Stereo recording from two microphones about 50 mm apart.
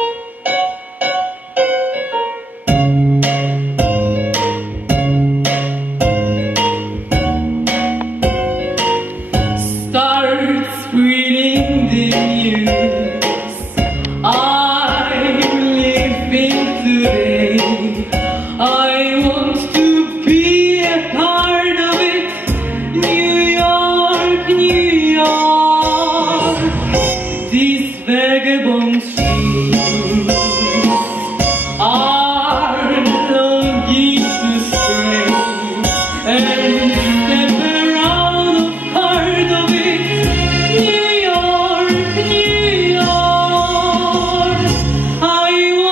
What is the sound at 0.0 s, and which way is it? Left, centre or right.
Music, right.